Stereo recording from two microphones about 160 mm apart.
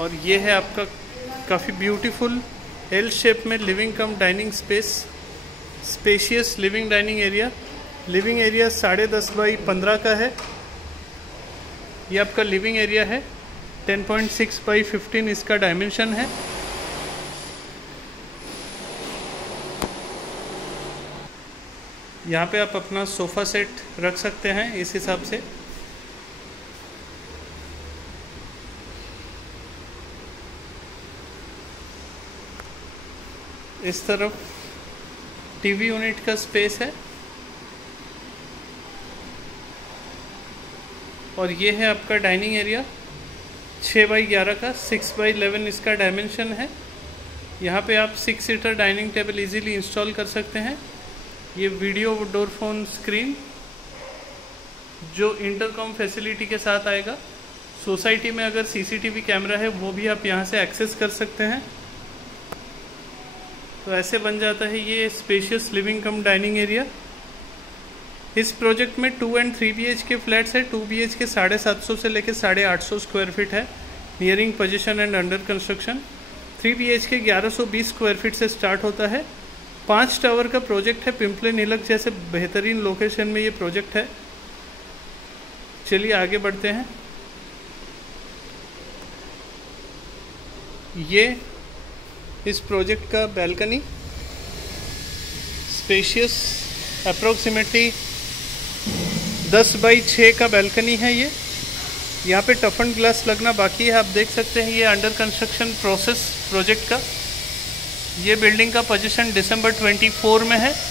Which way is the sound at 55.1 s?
10° right (ahead or behind).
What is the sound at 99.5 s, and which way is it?
Speech, 10° right (ahead or behind).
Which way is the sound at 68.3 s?
10° right (ahead or behind).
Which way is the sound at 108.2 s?
5° right (ahead or behind).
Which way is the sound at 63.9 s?
15° right (ahead or behind).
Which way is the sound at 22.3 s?
10° right (ahead or behind).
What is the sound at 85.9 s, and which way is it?
Speech, 15° right (ahead or behind).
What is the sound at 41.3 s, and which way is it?
Speech, 10° right (ahead or behind).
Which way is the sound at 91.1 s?
10° right (ahead or behind).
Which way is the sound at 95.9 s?
Centre (ahead or behind).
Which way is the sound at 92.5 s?
10° right (ahead or behind).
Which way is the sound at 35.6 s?
5° right (ahead or behind).